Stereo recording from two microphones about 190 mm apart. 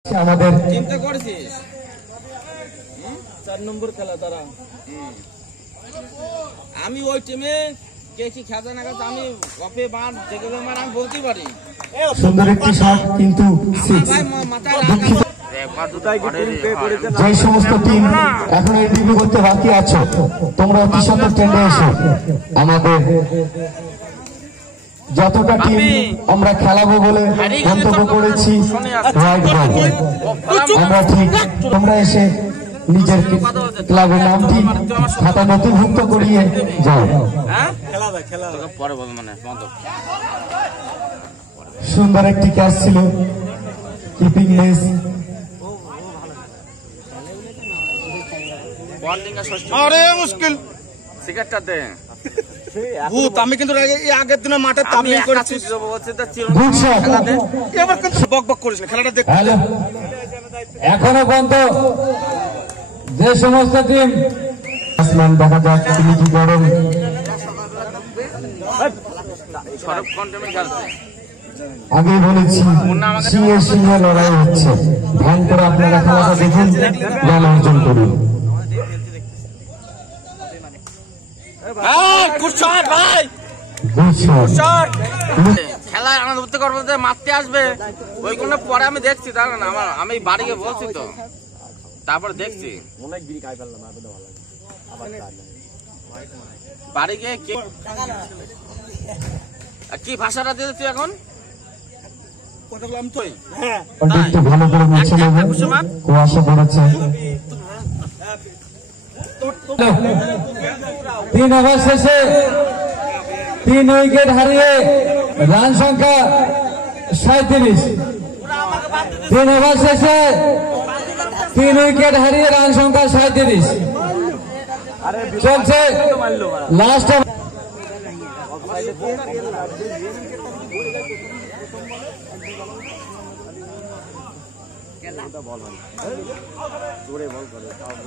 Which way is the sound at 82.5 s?
30° left (ahead or behind).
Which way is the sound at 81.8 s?
30° left (ahead or behind).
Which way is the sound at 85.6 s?
15° left (ahead or behind).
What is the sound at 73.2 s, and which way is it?
A man's voice, 50° right (ahead or behind).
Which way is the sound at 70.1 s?
20° left (ahead or behind).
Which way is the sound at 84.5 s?
Centre (ahead or behind).